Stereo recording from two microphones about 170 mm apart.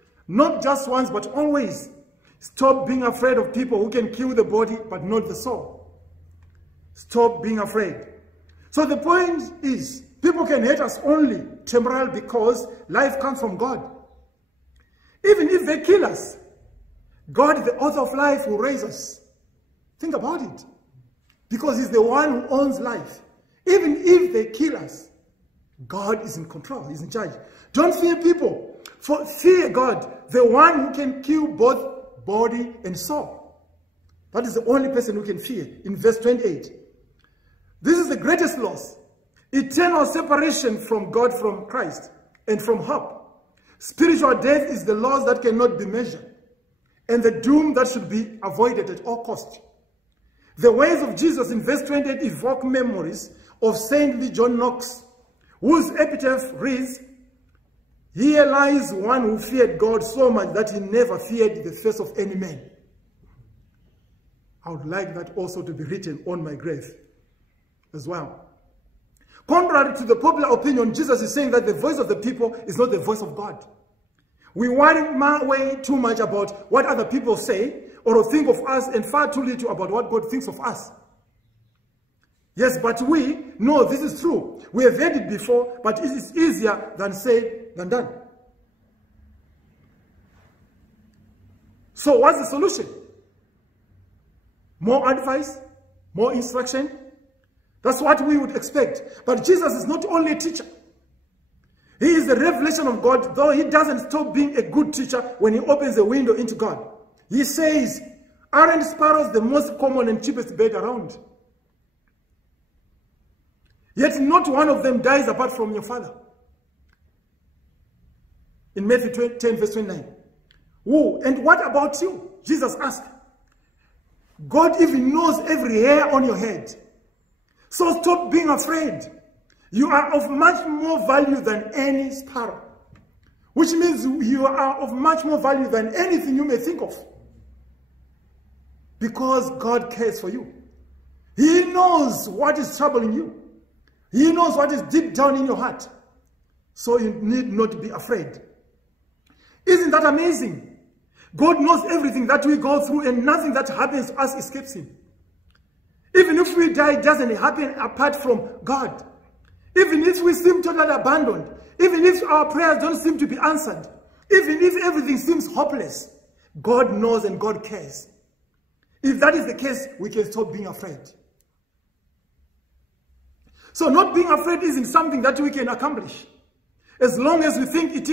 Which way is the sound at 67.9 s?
15° right (ahead or behind).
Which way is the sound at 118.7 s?
15° right (ahead or behind).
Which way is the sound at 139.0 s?
20° right (ahead or behind).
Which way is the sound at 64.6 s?
15° right (ahead or behind).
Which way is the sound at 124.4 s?
20° right (ahead or behind).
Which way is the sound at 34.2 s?
20° right (ahead or behind).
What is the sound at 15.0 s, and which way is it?
A man's voice, 15° right (ahead or behind).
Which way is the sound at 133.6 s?
20° right (ahead or behind).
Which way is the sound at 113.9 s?
15° right (ahead or behind).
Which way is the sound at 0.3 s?
15° right (ahead or behind).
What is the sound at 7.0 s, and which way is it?
A man's voice, 15° right (ahead or behind).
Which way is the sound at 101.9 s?
15° right (ahead or behind).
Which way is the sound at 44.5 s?
15° right (ahead or behind).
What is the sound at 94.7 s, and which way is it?
A man's voice, 15° right (ahead or behind).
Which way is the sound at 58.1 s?
15° right (ahead or behind).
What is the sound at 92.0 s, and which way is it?
A man's voice, 15° right (ahead or behind).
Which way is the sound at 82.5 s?
15° right (ahead or behind).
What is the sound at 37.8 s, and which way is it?
A man's voice, 20° right (ahead or behind).